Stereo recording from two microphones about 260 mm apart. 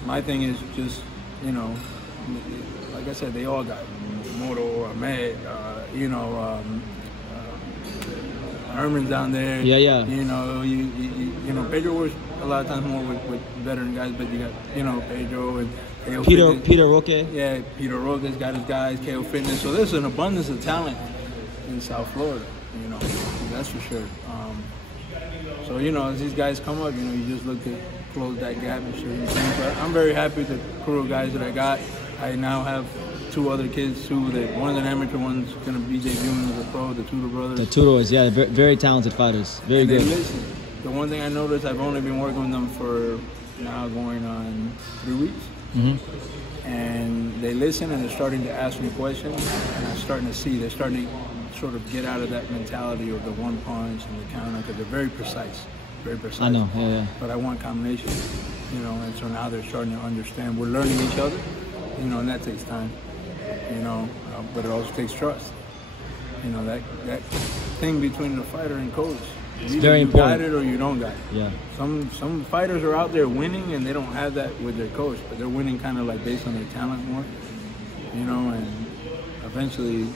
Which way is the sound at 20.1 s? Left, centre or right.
Centre.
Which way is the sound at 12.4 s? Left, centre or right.
Centre.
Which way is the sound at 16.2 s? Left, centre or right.
Left.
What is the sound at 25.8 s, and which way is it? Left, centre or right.
A man's voice, centre.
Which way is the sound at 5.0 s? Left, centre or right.
Centre.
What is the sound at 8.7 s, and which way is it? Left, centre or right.
Speech, centre.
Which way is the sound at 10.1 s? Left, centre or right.
Centre.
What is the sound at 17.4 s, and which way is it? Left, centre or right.
Speech, centre.